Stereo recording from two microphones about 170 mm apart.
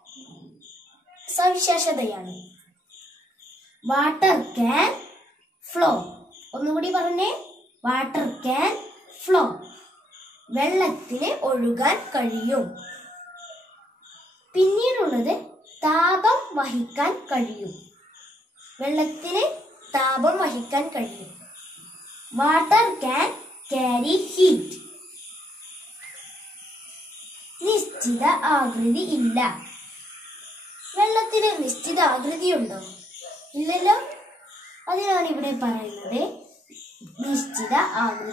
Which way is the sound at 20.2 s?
20° right (ahead or behind).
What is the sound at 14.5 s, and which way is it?
A child's voice, 5° right (ahead or behind).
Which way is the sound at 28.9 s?
10° right (ahead or behind).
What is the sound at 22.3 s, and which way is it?
A woman's voice, 5° right (ahead or behind).